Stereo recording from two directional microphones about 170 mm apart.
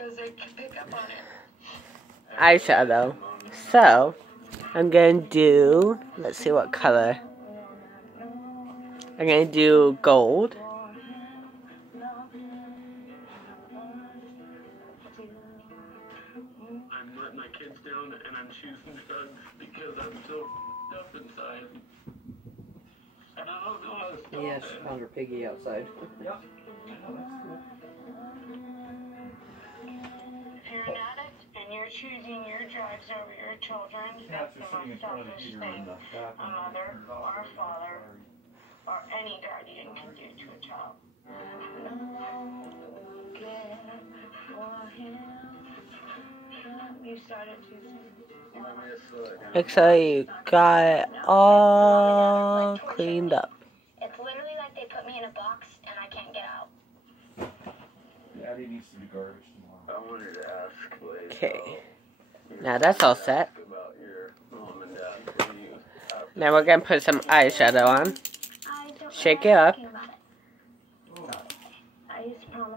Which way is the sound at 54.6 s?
45° left (ahead or behind).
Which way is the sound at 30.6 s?
40° left (ahead or behind).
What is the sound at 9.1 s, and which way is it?
Speech, 5° right (ahead or behind).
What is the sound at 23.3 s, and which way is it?
Speech, 40° left (ahead or behind).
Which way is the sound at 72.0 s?
40° left (ahead or behind).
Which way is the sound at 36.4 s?
45° left (ahead or behind).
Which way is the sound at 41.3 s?
40° left (ahead or behind).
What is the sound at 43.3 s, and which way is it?
Music, 45° left (ahead or behind).